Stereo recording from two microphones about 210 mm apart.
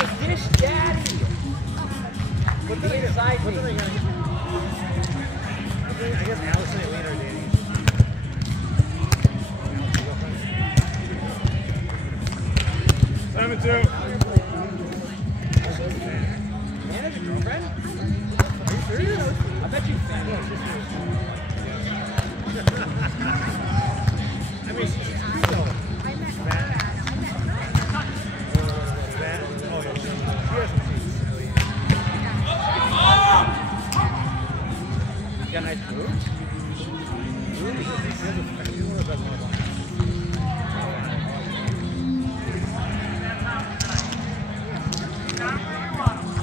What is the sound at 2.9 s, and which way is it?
Speech, 55° right (ahead or behind).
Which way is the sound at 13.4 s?
45° left (ahead or behind).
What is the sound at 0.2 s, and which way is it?
Music, 55° right (ahead or behind).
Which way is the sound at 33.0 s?
30° left (ahead or behind).